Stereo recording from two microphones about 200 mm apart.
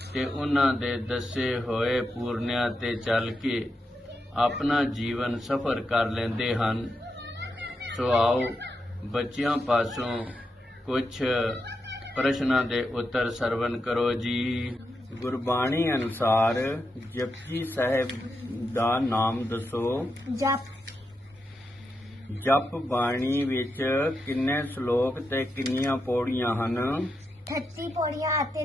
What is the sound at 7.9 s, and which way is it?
A man's voice, centre (ahead or behind).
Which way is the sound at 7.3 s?
65° right (ahead or behind).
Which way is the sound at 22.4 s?
10° left (ahead or behind).